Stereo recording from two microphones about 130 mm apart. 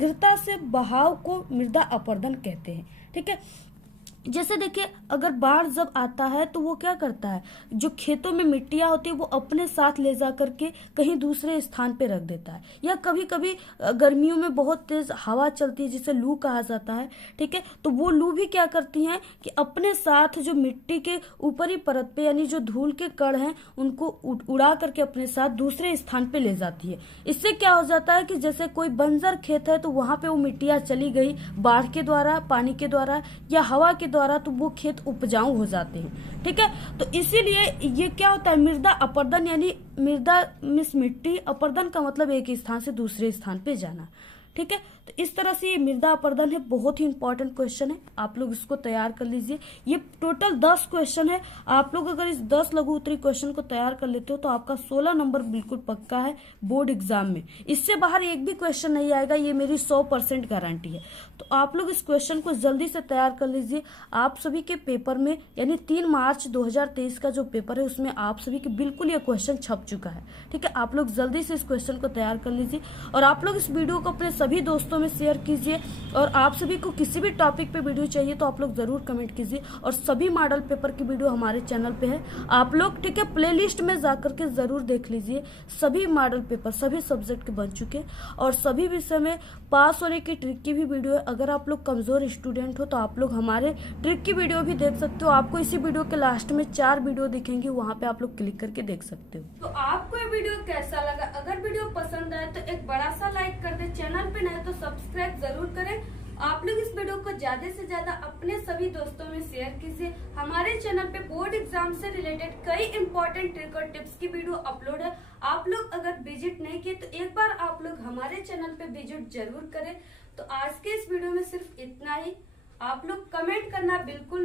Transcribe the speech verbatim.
दृढ़ता से बहाव को मृदा अपरदन कहते हैं। ठीक है, जैसे देखिए अगर बाढ़ जब आता है तो वो क्या करता है, जो खेतों में मिट्टियां होती है वो अपने साथ ले जा करके कहीं दूसरे स्थान पे रख देता है। या कभी कभी गर्मियों में बहुत तेज हवा चलती है जिसे लू कहा जाता है। ठीक है, तो वो लू भी क्या करती हैं कि अपने साथ जो मिट्टी के ऊपरी परत पे यानी जो धूल के कण हैं उनको उड़ा करके अपने साथ दूसरे स्थान पे ले जाती है। इससे क्या हो जाता है कि जैसे कोई बंजर खेत है तो वहां पे वो मिट्टियां चली गई बाढ़ के द्वारा, पानी के द्वारा या हवा के द्वारा, तो वो खेत उपजाऊ हो जाते हैं। ठीक है, तो इसीलिए ये क्या होता है, मृदा अपरदन यानी मृदा मिस मिट्टी, अपरदन का मतलब एक स्थान से दूसरे स्थान पे जाना। ठीक है, तो इस तरह से ये मृदा अपरदन है, बहुत ही इंपॉर्टेंट क्वेश्चन है, आप लोग इसको तैयार कर लीजिए। ये टोटल दस क्वेश्चन है, आप लोग अगर इस दस लघु उत्तरीय क्वेश्चन को तैयार कर लेते हो तो आपका सोलह नंबर बिल्कुल पक्का है बोर्ड एग्जाम में। इससे बाहर एक भी क्वेश्चन नहीं आएगा, ये मेरी सौ परसेंट गारंटी है। तो आप लोग इस क्वेश्चन को जल्दी से तैयार कर लीजिए। आप सभी के पेपर में यानी तीन मार्च दो हजार तेईस का जो पेपर है उसमें आप सभी के बिल्कुल ये क्वेश्चन छप चुका है। ठीक है, आप लोग जल्दी से इस क्वेश्चन को तैयार कर लीजिए और आप लोग इस वीडियो को अपने सभी दोस्तों में शेयर कीजिए। और आप सभी को किसी भी टॉपिक पे वीडियो चाहिए तो आप लोग जरूर कमेंट कीजिए। और सभी मॉडल पेपर की वीडियो हमारे चैनल पे है, आप लोग ठीक है प्लेलिस्ट में जाकर के जरूर देख लीजिए। सभी मॉडल पेपर सभी सब्जेक्ट के बन चुके और सभी विषय में पास होने की ट्रिक की भी वीडियो है। अगर आप लोग कमजोर स्टूडेंट हो तो आप लोग हमारे ट्रिक की वीडियो भी देख सकते हो। आपको इसी वीडियो के लास्ट में चार वीडियो दिखेंगी, वहां पे आप लोग क्लिक करके देख सकते हो। तो आपको ये वीडियो कैसा लगा? अगर वीडियो पसंद आए तो एक बड़ा सा लाइक कर दे, चैनल पे नए तो सब्सक्राइब जरूर करें। आप लोग इस वीडियो को ज्यादा से ज्यादा अपने सभी दोस्तों में शेयर कीजिए। हमारे चैनल पे बोर्ड एग्जाम से रिलेटेड कई इंपॉर्टेंट ट्रिक और टिप्स की वीडियो अपलोड है। आप लोग अगर विजिट नहीं किए तो एक बार आप लोग हमारे चैनल पे विजिट जरूर करें। तो आज के इस वीडियो में सिर्फ इतना ही। आप लोग कमेंट करना बिल्कुल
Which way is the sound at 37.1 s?
55° left (ahead or behind).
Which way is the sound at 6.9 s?
35° left (ahead or behind).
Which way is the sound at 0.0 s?
65° left (ahead or behind).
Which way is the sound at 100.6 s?
Centre (ahead or behind).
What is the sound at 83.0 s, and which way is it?
A woman's voice, 40° left (ahead or behind).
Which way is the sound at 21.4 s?
40° left (ahead or behind).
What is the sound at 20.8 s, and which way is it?
Speech, 55° left (ahead or behind).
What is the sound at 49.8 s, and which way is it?
Speech, 60° left (ahead or behind).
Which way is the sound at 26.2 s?
40° left (ahead or behind).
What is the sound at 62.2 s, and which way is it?
A woman's voice, 55° left (ahead or behind).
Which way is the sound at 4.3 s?
45° left (ahead or behind).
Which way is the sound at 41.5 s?
50° left (ahead or behind).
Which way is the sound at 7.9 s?
50° left (ahead or behind).